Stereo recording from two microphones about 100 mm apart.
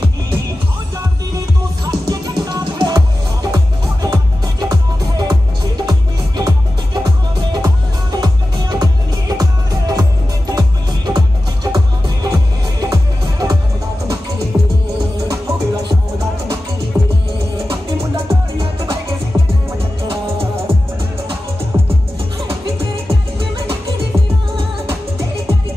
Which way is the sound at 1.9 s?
35° right (ahead or behind).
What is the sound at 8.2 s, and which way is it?
Music, 40° right (ahead or behind).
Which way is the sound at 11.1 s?
40° right (ahead or behind).